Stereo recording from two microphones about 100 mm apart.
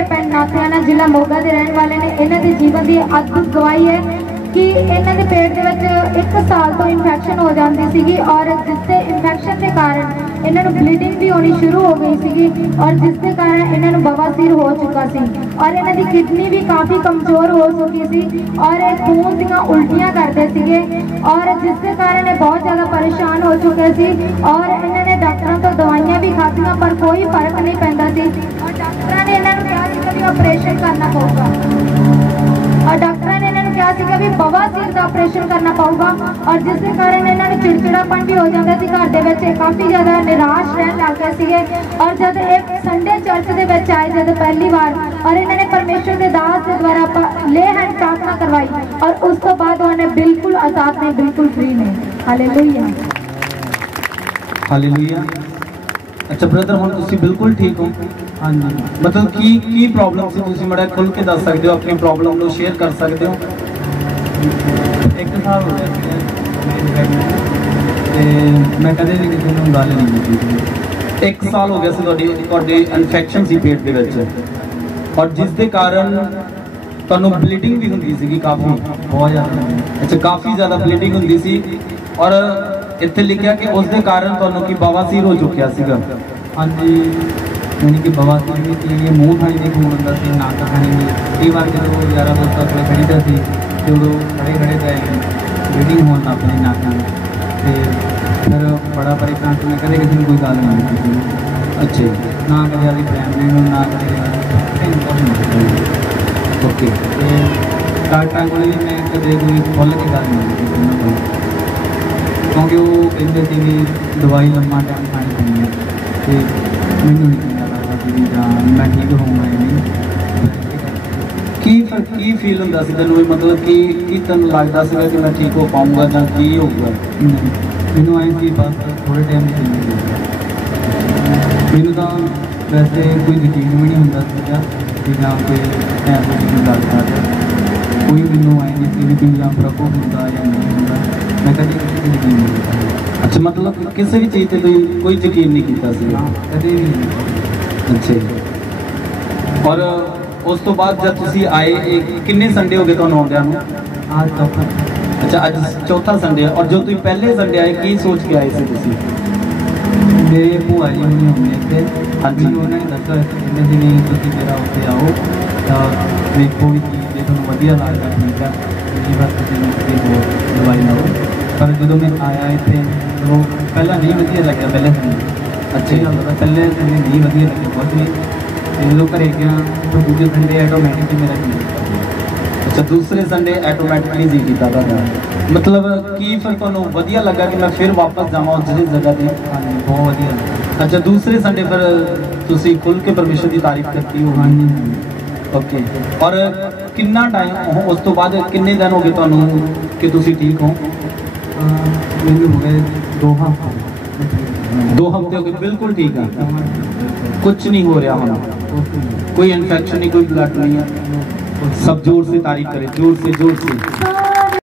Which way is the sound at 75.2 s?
35° left (ahead or behind).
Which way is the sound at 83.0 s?
40° left (ahead or behind).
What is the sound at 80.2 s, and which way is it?
Speech, 40° left (ahead or behind).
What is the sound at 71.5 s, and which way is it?
Speech, 40° left (ahead or behind).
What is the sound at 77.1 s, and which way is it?
Speech, 35° left (ahead or behind).